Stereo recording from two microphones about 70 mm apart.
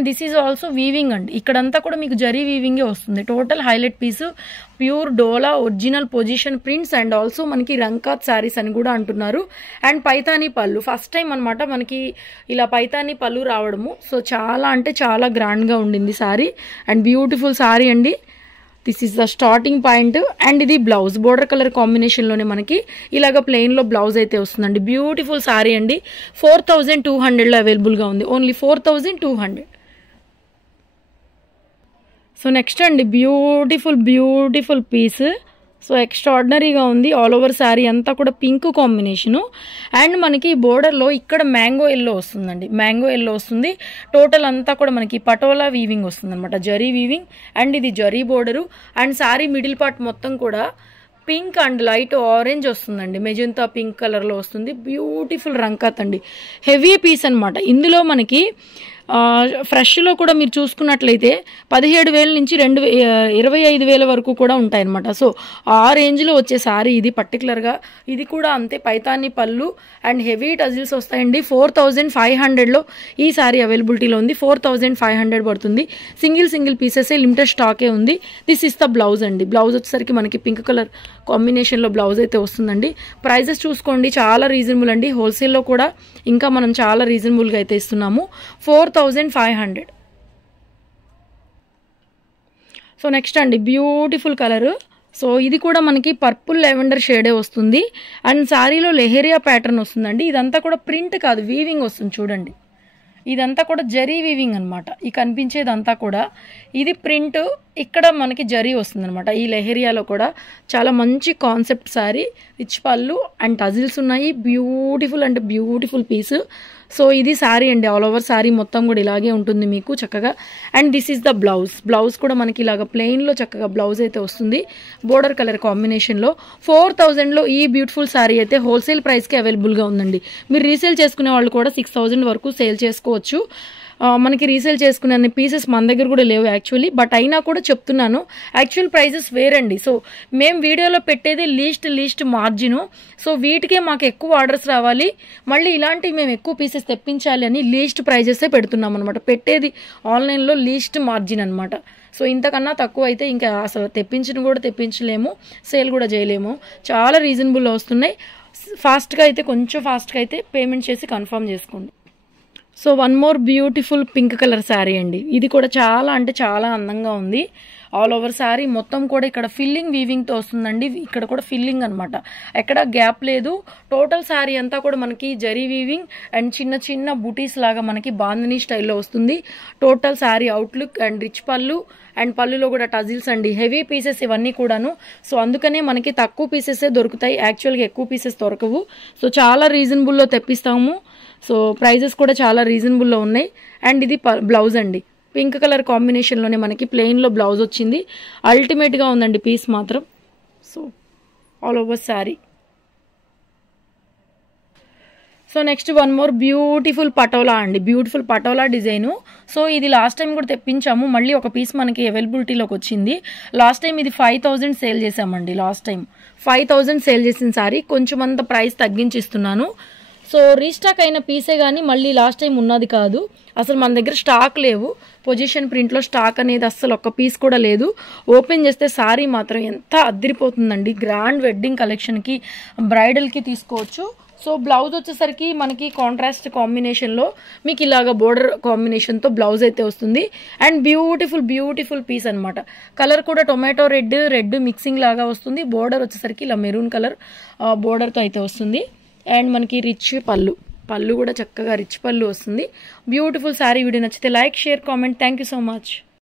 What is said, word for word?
This is also weaving అండి, ఇక్కడంతా కూడా మీకు జరీ వీవింగే వస్తుంది. Total highlight piece pure dola original position prints and also మనకి రంకాత్ శారీస్ అని కూడా అంటున్నారు. అండ్ పైతానీ పళ్ళు ఫస్ట్ టైం అనమాట మనకి ఇలా పైతానీ పళ్ళు రావడము. సో చాలా అంటే చాలా గ్రాండ్గా ఉండింది శారీ అండ్ బ్యూటిఫుల్ శారీ అండి. This is the starting point. And ఇది బ్లౌజ్ బోర్డర్ కలర్ కాంబినేషన్లోనే మనకి ఇలాగ ప్లెయిన్లో బ్లౌజ్ అయితే వస్తుందండి. బ్యూటిఫుల్ శారీ అండి. ఫోర్ థౌజండ్ టూ హండ్రెడ్లో అవైలబుల్గా ఉంది, only four thousand two hundred. So next అండి బ్యూటిఫుల్ బ్యూటిఫుల్ పీస్. సో ఎక్స్ట్రాడినరీగా ఉంది. ఆల్ ఓవర్ శారీ అంతా కూడా పింక్ కాంబినేషను అండ్ మనకి బోర్డర్లో ఇక్కడ మ్యాంగో ఎల్లో వస్తుందండి, మ్యాంగో ఎల్లో వస్తుంది. టోటల్ అంతా కూడా మనకి పటోలా వీవింగ్ వస్తుంది అనమాట, జరీ వీవింగ్. అండ్ ఇది zari border and sari middle part మొత్తం కూడా పింక్ అండ్ లైట్ ఆరెంజ్ వస్తుందండి, మెజంతా పింక్ కలర్లో వస్తుంది. బ్యూటిఫుల్ రంకాత్ అండి, హెవీ పీస్ అనమాట. ఇందులో మనకి ఫ్రెష్లో కూడా మీరు చూసుకున్నట్లయితే పదిహేడు వేల నుంచి రెండు ఇరవై ఐదు వేల వరకు కూడా ఉంటాయన్నమాట. సో ఆ రేంజ్లో వచ్చే శారీ ఇది పర్టికులర్గా. ఇది కూడా అంతే, పైతానీ పళ్ళు అండ్ హెవీ టజిల్స్ వస్తాయండి. ఫోర్ థౌజండ్ ఫైవ్ హండ్రెడ్లో ఈ శారీ అవైలబిలిటీలో ఉంది. ఫోర్ థౌజండ్ ఫైవ్ హండ్రెడ్ పడుతుంది. సింగిల్ సింగిల్ పీసెసే, లిమిటెడ్ స్టాకే ఉంది. దిస్ ఇస్ ద బ్లౌజ్ అండి. బ్లౌజ్ వచ్చేసరికి మనకి పింక్ కలర్ కాంబినేషన్లో బ్లౌజ్ అయితే వస్తుందండి. ప్రైజెస్ చూసుకోండి చాలా రీజనబుల్ అండి. హోల్సేల్లో కూడా ఇంకా మనం చాలా రీజనబుల్గా అయితే ఇస్తున్నాము. Four thousand five hundred. So next అండి బ్యూటిఫుల్ కలరు. సో ఇది కూడా మనకి పర్పుల్ లెవెండర్ షేడే వస్తుంది అండ్ శారీలో లెహరియా ప్యాటర్న్ వస్తుందండి. ఇదంతా కూడా ప్రింట్ కాదు, వీవింగ్ వస్తుంది చూడండి. ఇదంతా కూడా జరీ వీవింగ్ అనమాట. ఈ కనిపించేదంతా కూడా ఇది ప్రింట్, ఇక్కడ మనకి జరీ వస్తుంది అనమాట. ఈ లెహరియాలో కూడా చాలా మంచి కాన్సెప్ట్ శారీ, రిచ్ పళ్ళు అండ్ టజిల్స్ ఉన్నాయి. బ్యూటిఫుల్ అంటే బ్యూటిఫుల్ పీస్. సో ఇది శారీ అండి, ఆల్ ఓవర్ శారీ మొత్తం కూడా ఇలాగే ఉంటుంది మీకు చక్కగా. And this is the blouse. Blouse కూడా మనకి ఇలాగ ప్లెయిన్లో చక్కగా బ్లౌజ్ అయితే వస్తుంది బోర్డర్ కలర్ కాంబినేషన్లో. ఫోర్ థౌజండ్లో ఈ బ్యూటిఫుల్ శారీ అయితే హోల్సేల్ ప్రైస్కి అవైలబుల్గా ఉందండి. మీరు రీసేల్ చేసుకునే వాళ్ళు కూడా సిక్స్ థౌజండ్ వరకు సేల్ చేసుకోవచ్చు. మనకి రీసేల్ చేసుకునే అన్ని పీసెస్ మన దగ్గర కూడా లేవు యాక్చువల్లీ, బట్ అయినా కూడా చెప్తున్నాను యాక్చువల్ ప్రైజెస్ వేరండి. సో మేము వీడియోలో పెట్టేది లీస్ట్ లీస్ట్ మార్జిను. సో వీటికే మాకు ఎక్కువ ఆర్డర్స్ రావాలి, మళ్ళీ ఇలాంటివి మేము ఎక్కువ పీసెస్ తెప్పించాలి అని లీస్ట్ ప్రైజెసే పెడుతున్నాం అనమాట. పెట్టేది ఆన్లైన్లో లీస్ట్ మార్జిన్ అనమాట. సో ఇంతకన్నా తక్కువ అయితే ఇంకా అసలు తెప్పించిన కూడా తెప్పించలేము, సేల్ కూడా చేయలేము. చాలా రీజనబుల్లో వస్తున్నాయి. ఫాస్ట్గా అయితే కొంచెం ఫాస్ట్గా అయితే పేమెంట్ చేసి కన్ఫర్మ్ చేసుకోండి. So one more beautiful pink colour sari అండి. ఇది కూడా చాలా అంటే చాలా అందంగా ఉంది. ఆల్ ఓవర్ శారీ మొత్తం కూడా ఇక్కడ ఫిల్లింగ్ వీవింగ్తో వస్తుందండి. ఇక్కడ కూడా ఫిల్లింగ్ అనమాట, ఎక్కడ గ్యాప్ లేదు. టోటల్ శారీ అంతా కూడా మనకి జరీ వీవింగ్ అండ్ చిన్న చిన్న బూటీస్ లాగా మనకి బాందినీ స్టైల్లో వస్తుంది. Total sari outlook and rich పళ్ళు అండ్ పళ్ళులో కూడా టజిల్స్ అండి, హెవీ పీసెస్ ఇవన్నీ కూడాను. సో అందుకనే మనకి తక్కువ పీసెసే దొరుకుతాయి, యాక్చువల్గా ఎక్కువ పీసెస్ దొరకవు. సో చాలా రీజనబుల్లో తెప్పిస్తాము. సో ప్రైజెస్ కూడా చాలా రీజనబుల్లో ఉన్నాయి. అండ్ ఇది బ్లౌజ్ అండి, పింక్ కలర్ కాంబినేషన్లోనే మనకి ప్లెయిన్లో బ్లౌజ్ వచ్చింది. అల్టిమేట్గా ఉందండి పీస్ మాత్రం. So all over sari. So next one more beautiful patola అండి, బ్యూటిఫుల్ పటోలా డిజైను. సో ఇది లాస్ట్ టైం కూడా తెప్పించాము, మళ్ళీ ఒక పీస్ మనకి అవైలబిలిటీలోకి వచ్చింది. లాస్ట్ టైం ఇది ఫైవ్ థౌజండ్ సేల్ చేసామండి. Last time five thousand sale చేసిన సారీ కొంచెం అంత ప్రైస్ తగ్గించిస్తున్నాను. సో రీస్టాక్ అయిన పీసే కానీ మళ్ళీ లాస్ట్ టైం ఉన్నది కాదు, అసలు మన దగ్గర స్టాక్ లేవు. పొజిషన్ ప్రింట్లో స్టాక్ అనేది అస్సలు ఒక్క పీస్ కూడా లేదు. ఓపెన్ చేస్తే సారీ మాత్రం ఎంత అద్దరిపోతుందండి. గ్రాండ్ వెడ్డింగ్ కలెక్షన్కి, బ్రైడల్కి తీసుకోవచ్చు. సో బ్లౌజ్ వచ్చేసరికి మనకి కాంట్రాస్ట్ కాంబినేషన్లో మీకు ఇలాగ బోర్డర్ కాంబినేషన్తో బ్లౌజ్ అయితే వస్తుంది. అండ్ బ్యూటిఫుల్ బ్యూటిఫుల్ పీస్ అనమాట. కలర్ కూడా టొమాటో రెడ్ రెడ్ మిక్సింగ్ లాగా వస్తుంది. బోర్డర్ వచ్చేసరికి ఇలా మెరూన్ కలర్ బోర్డర్తో అయితే వస్తుంది. అండ్ మనకి రిచ్ పళ్ళు, పళ్ళు కూడా చక్కగా రిచ్ పళ్ళు వస్తుంది. బ్యూటిఫుల్ శారీ. వీడియో నచ్చితే like, share, comment. Thank you so much.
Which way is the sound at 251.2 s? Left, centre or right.
Left.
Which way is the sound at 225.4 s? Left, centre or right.
Left.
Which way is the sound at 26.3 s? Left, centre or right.
Right.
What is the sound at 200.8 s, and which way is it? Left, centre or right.
A woman's voice, left.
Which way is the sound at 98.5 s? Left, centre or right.
Left.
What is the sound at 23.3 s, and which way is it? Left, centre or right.
Speech, left.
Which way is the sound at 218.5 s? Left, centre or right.
Centre.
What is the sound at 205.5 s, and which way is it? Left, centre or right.
A woman's voice, left.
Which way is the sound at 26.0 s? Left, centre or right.
Right.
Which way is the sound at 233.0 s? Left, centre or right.
Left.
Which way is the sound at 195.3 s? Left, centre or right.
Left.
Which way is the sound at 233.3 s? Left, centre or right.
Left.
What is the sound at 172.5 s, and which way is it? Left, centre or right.
A woman's voice, left.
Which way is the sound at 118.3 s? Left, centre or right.
Left.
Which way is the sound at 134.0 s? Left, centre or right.
Left.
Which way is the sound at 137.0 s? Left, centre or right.
Left.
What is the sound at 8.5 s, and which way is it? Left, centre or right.
A woman's voice, left.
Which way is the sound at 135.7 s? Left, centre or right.
Left.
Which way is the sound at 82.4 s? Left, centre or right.
Left.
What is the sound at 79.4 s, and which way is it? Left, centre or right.
Speech, left.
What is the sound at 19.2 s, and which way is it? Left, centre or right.
Speech, left.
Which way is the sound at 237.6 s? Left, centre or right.
Left.